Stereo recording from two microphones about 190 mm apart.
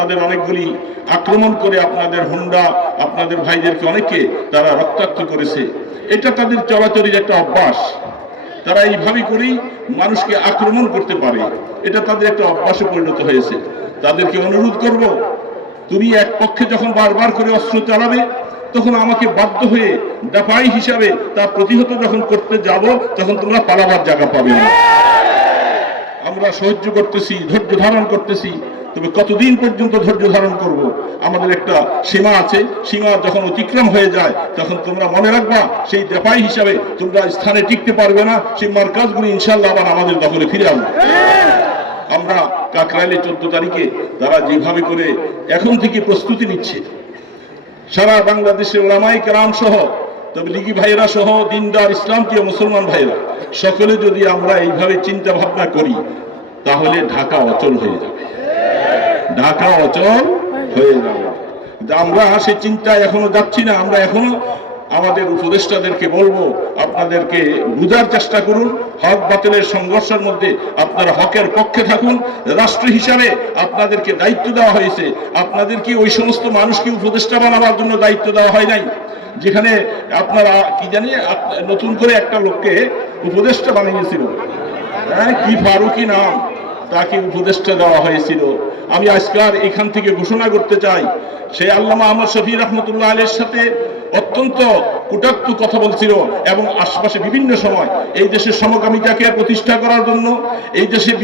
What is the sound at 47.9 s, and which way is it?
A man's voice, 70° right (ahead or behind).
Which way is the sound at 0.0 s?
70° right (ahead or behind).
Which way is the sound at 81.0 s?
65° right (ahead or behind).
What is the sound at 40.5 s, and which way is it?
A man's voice, 65° right (ahead or behind).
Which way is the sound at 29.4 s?
65° right (ahead or behind).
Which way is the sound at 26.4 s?
65° right (ahead or behind).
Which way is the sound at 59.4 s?
65° right (ahead or behind).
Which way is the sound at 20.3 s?
65° right (ahead or behind).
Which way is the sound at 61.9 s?
65° right (ahead or behind).